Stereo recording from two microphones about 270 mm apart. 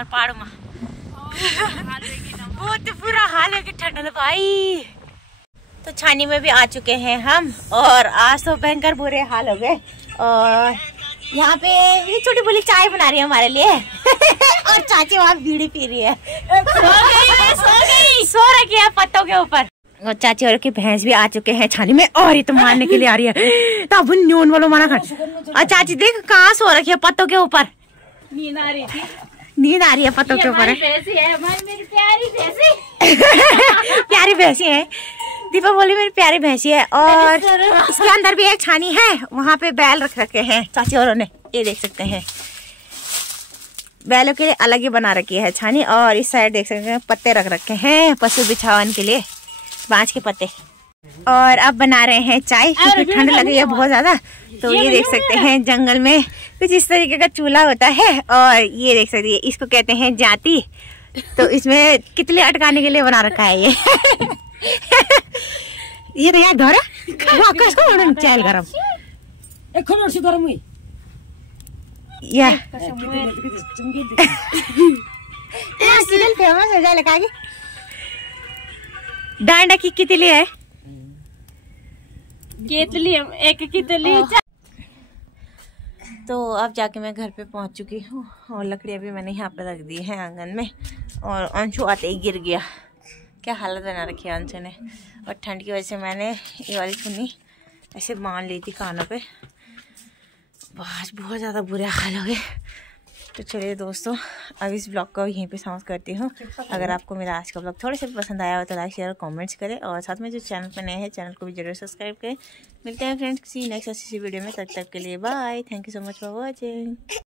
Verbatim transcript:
पहाड़ों में बहुत बुरा हाल है कि ठंड भाई। तो छानी में भी आ चुके हैं हम और आज तो भयंकर बुरे हाल हो गए। और यहाँ पे ये छोटी बोली चाय बना रही है हमारे लिए और चाची वहाँ बीड़ी पी रही है। सो गई, सो गई, सो रखी है पत्तों के ऊपर। और चाची और की भैंस भी आ चुके हैं छानी में और ये तो मारने के लिए आ रही है। तो अब न्यून वालों माना खा। और चाची देख कहाँ सो रखी है पत्तों के ऊपर। नींद आ रही थी, नींद आ रही है पत्तों के ऊपर। मेरी प्यारी भैंसी प्यारी भैंसी है। दीपा बोली मेरी प्यारी भैंसी है। और इसके अंदर भी एक छानी है, वहाँ पे बैल रख रखे हैं चाची औरों ने, ये देख सकते हैं। बैलों के लिए अलग ही बना रखी है छानी। और इस साइड देख सकते हैं पत्ते रख रखे हैं पशु बिछावन के लिए, बांस के पत्ते। और अब बना रहे हैं चाय क्योंकि ठंड लग रही है बहुत ज्यादा। तो ये देख सकते हैं जंगल में कुछ इस तरीके का चूल्हा होता है। और ये देख सकते हैं इसको कहते हैं जाती। तो इसमें कितने अटकाने के लिए बना रखा है ये ये तो यार धोरा चाय गरम गरम हुई या फेमस हो जाए लगा डांडा की कितली है केतली एक कितली। तो अब जाके मैं घर पे पहुंच चुकी हूँ और लकड़ियाँ भी मैंने यहाँ पे रख दी है आंगन में। और अंशु आते ही गिर गया, क्या हालत बना रखी है अंशु ने। और ठंड की वजह से मैंने ये वाली चुन्नी ऐसे बांध ली थी कानों पे। बस बहुत ज़्यादा बुरे हाल हो गए। तो चलिए दोस्तों अब इस ब्लॉग को यहीं पे समाप्त करती हूँ। अगर आपको मेरा आज का ब्लॉग थोड़े से पसंद आया हो तो लाइक शेयर और कमेंट्स करें। और साथ में जो चैनल पर नए हैं चैनल को भी जरूर सब्सक्राइब करें। मिलते हैं फ्रेंड्स किसी नेक्स्ट अच्छी वीडियो में, तब तक के लिए bye. Thank you so much for watching.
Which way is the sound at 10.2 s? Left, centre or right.
Centre.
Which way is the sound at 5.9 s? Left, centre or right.
Centre.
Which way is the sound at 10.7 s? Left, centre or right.
Left.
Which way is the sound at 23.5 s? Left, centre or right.
Centre.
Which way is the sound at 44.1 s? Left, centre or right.
Centre.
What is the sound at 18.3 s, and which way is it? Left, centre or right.
A woman's voice, centre.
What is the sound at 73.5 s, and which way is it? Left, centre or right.
Speech, left.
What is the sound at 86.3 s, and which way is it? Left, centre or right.
A woman's voice, centre.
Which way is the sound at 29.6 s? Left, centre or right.
Centre.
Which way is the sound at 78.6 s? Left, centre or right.
Centre.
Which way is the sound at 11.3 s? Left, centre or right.
Centre.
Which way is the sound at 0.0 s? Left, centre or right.
Centre.